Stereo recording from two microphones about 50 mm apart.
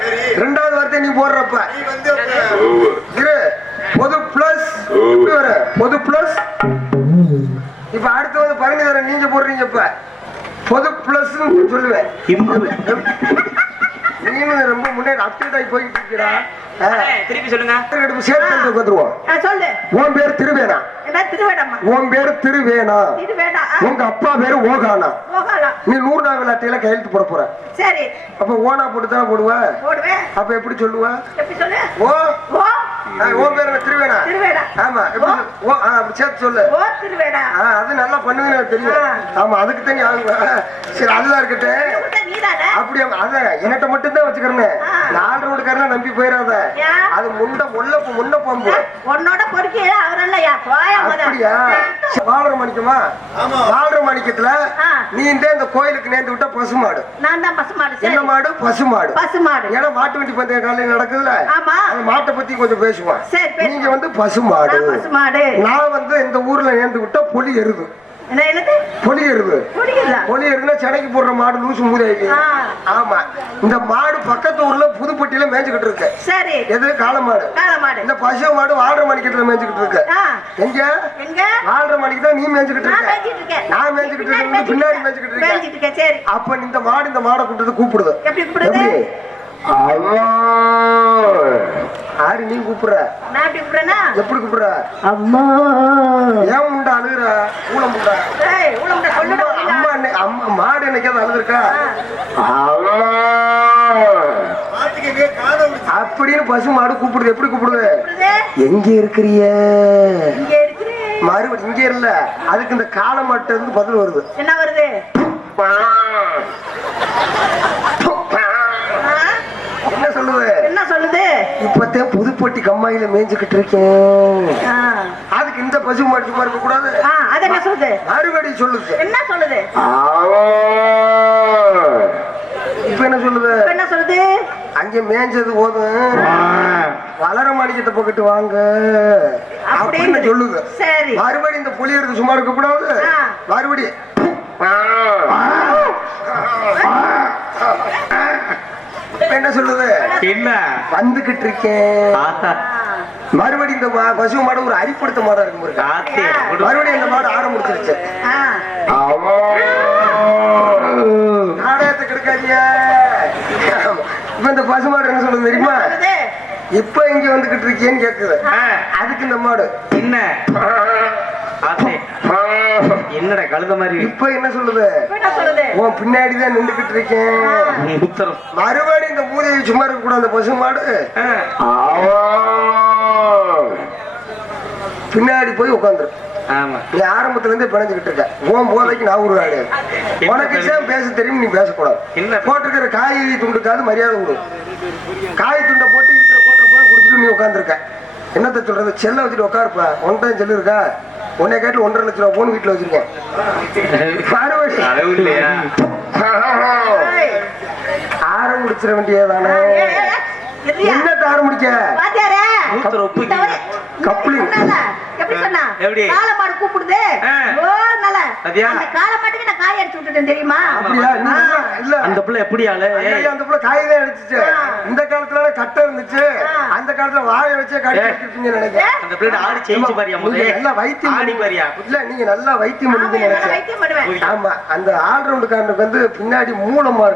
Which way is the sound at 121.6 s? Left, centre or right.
Centre.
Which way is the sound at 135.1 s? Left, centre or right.
Centre.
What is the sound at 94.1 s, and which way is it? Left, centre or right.
A man's voice, right.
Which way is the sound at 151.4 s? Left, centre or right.
Centre.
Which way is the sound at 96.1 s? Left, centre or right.
Centre.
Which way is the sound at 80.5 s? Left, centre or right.
Centre.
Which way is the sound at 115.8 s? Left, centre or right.
Centre.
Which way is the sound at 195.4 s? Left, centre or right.
Centre.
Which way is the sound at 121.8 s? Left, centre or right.
Centre.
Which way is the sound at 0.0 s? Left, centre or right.
Centre.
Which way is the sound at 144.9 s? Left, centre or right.
Centre.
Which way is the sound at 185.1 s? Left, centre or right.
Centre.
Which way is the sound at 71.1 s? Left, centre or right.
Centre.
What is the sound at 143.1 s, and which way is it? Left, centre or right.
Chop, centre.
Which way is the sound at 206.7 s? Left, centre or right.
Centre.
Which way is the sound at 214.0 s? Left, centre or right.
Centre.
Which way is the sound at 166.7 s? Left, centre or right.
Centre.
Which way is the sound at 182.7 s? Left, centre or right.
Right.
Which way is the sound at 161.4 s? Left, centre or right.
Centre.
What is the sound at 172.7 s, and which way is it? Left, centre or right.
Speech, centre.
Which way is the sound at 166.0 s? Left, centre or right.
Centre.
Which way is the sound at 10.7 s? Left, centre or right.
Centre.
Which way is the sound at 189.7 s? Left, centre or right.
Centre.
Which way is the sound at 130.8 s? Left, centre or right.
Centre.